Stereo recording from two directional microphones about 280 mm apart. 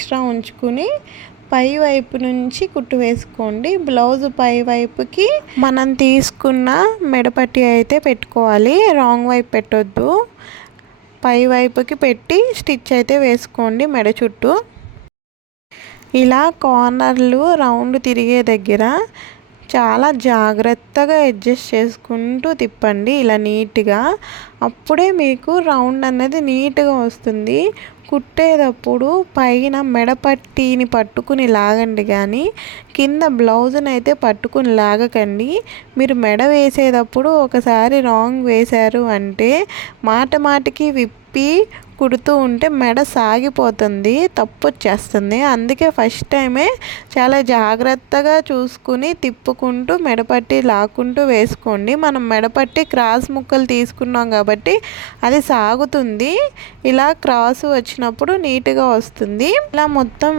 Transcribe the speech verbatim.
Extra ఉంచుకుని పై వైపు నుంచి కుట్టు వేసుకోండి. బ్లౌజ్ పై వైపుకి మనం తీసుకున్న మెడపట్టి అయితే పెట్టుకోవాలి, రాంగ్ వైపు పెట్టొద్దు. పై వైపుకి పెట్టి స్టిచ్ అయితే వేసుకోండి మెడ చుట్టూ. ఇలా కార్నర్లు రౌండ్ తిరిగే దగ్గర చాలా జాగ్రత్తగా అడ్జస్ట్ చేసుకుంటూ తిప్పండి ఇలా నీట్గా. అప్పుడే మీకు రౌండ్ అనేది నీట్గా వస్తుంది. కుట్టేటప్పుడు పైన మెడపట్టీని పట్టుకుని లాగండి, కానీ కింద బ్లౌజ్ని అయితే పట్టుకుని లాగకండి. మీరు మెడ వేసేటప్పుడు ఒకసారి రాంగ్ వేశారు అంటే మాట మాటికి విప్పి కుడుతూ ఉంటే మెడ సాగిపోతుంది, తప్పు వచ్చేస్తుంది. అందుకే ఫస్ట్ టైమే చాలా జాగ్రత్తగా చూసుకుని తిప్పుకుంటూ మెడపట్టి లాక్కుంటూ వేసుకోండి. మనం మెడపట్టి క్రాస్ ముక్కలు తీసుకున్నాం కాబట్టి అది సాగుతుంది. ఇలా క్రాస్ వచ్చినప్పుడు నీట్గా వస్తుంది. ఇలా మొత్తం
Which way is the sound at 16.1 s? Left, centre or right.
Right.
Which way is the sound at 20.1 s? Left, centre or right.
Right.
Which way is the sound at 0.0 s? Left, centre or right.
Right.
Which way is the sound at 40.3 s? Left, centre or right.
Right.